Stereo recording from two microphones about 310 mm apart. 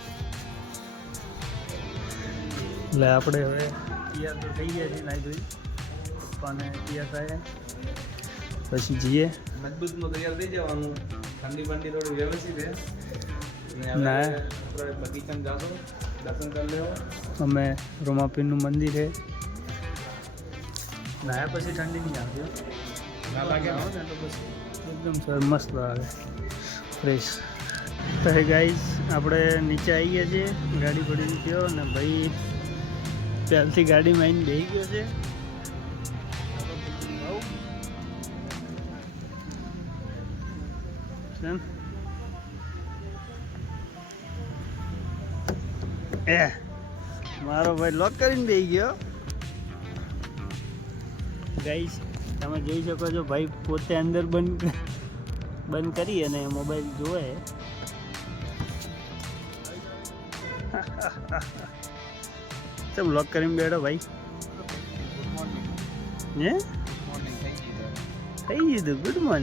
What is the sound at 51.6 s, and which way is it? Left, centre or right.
Speech, centre.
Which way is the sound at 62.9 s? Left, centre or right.
Centre.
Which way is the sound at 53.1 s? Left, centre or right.
Centre.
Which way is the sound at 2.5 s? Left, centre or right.
Centre.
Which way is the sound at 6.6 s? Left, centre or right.
Centre.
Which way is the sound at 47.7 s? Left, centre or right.
Centre.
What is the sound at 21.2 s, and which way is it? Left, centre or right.
Speech, centre.